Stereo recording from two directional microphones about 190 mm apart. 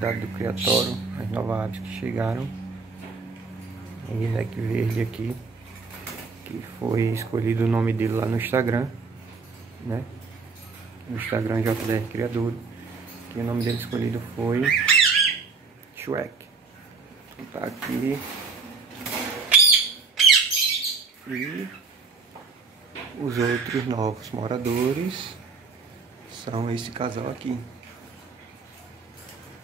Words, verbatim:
do criatório, as novas aves que chegaram. O Ringneck verde aqui, que foi escolhido o nome dele lá no Instagram, né? No Instagram J D R Criador, que o nome dele escolhido foi Shrek. Então tá aqui. E os outros novos moradores são esse casal aqui.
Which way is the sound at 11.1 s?
15° right (ahead or behind).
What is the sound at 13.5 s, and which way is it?
Speech, 15° right (ahead or behind).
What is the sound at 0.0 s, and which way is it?
Speech, 15° right (ahead or behind).